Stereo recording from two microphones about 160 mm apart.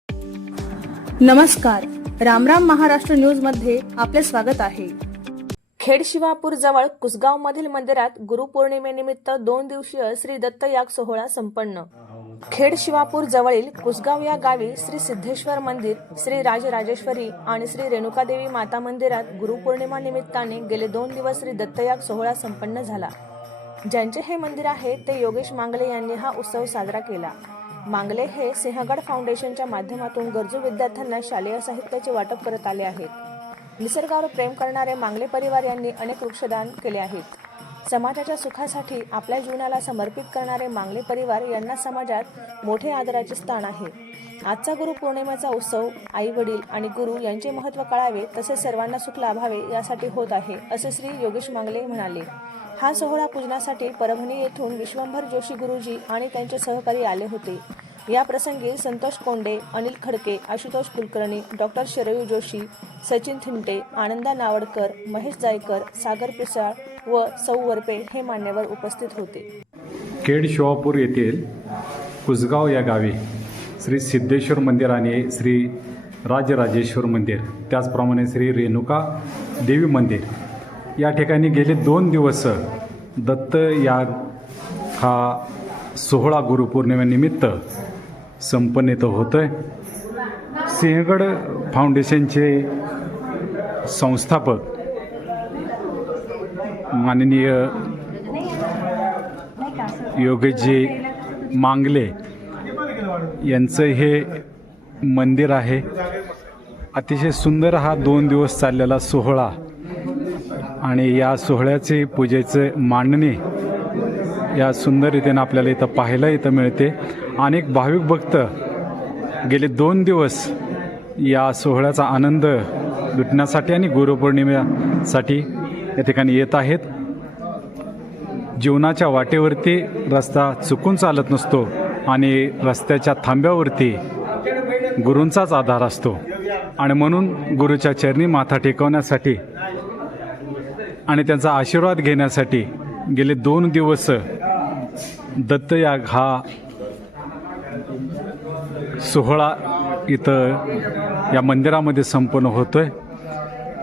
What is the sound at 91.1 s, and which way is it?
A man's voice, centre (ahead or behind).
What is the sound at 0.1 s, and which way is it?
Music, centre (ahead or behind).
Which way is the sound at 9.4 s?
50° right (ahead or behind).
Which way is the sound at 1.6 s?
20° right (ahead or behind).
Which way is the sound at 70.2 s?
Centre (ahead or behind).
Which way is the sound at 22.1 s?
20° right (ahead or behind).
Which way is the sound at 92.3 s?
15° right (ahead or behind).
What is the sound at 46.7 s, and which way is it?
A woman's voice, 25° right (ahead or behind).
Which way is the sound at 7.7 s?
45° right (ahead or behind).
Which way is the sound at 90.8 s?
15° right (ahead or behind).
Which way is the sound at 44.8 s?
25° right (ahead or behind).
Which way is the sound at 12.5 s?
15° right (ahead or behind).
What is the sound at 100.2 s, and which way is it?
A man's voice, 5° right (ahead or behind).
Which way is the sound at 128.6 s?
Centre (ahead or behind).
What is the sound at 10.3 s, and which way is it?
Speech, 20° right (ahead or behind).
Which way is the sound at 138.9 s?
15° right (ahead or behind).